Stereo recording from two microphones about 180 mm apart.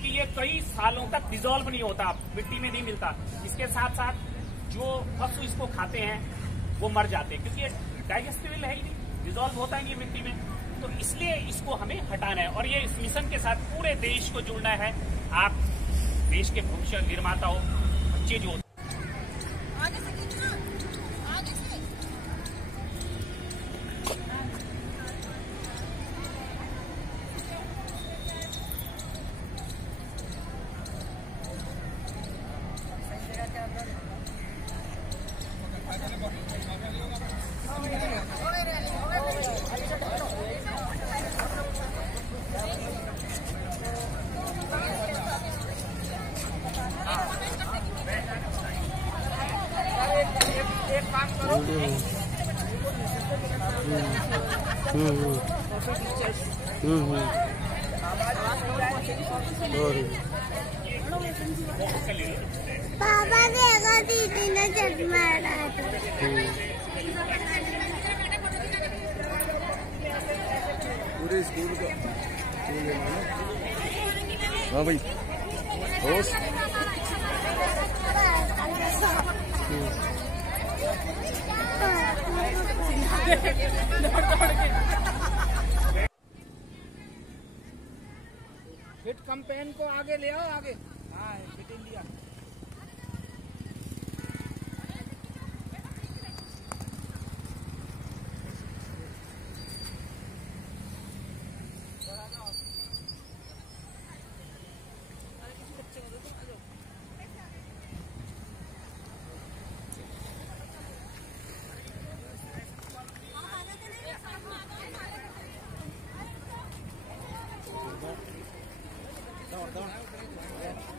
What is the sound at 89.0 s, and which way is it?
Speech, 45° right (ahead or behind).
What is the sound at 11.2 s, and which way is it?
Speech, centre (ahead or behind).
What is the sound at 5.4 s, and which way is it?
A man's voice, 5° left (ahead or behind).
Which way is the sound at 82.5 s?
15° left (ahead or behind).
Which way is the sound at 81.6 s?
15° left (ahead or behind).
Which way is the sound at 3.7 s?
10° left (ahead or behind).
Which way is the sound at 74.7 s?
20° right (ahead or behind).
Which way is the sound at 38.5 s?
20° left (ahead or behind).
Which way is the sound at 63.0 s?
10° left (ahead or behind).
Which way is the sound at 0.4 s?
10° left (ahead or behind).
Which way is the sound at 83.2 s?
Centre (ahead or behind).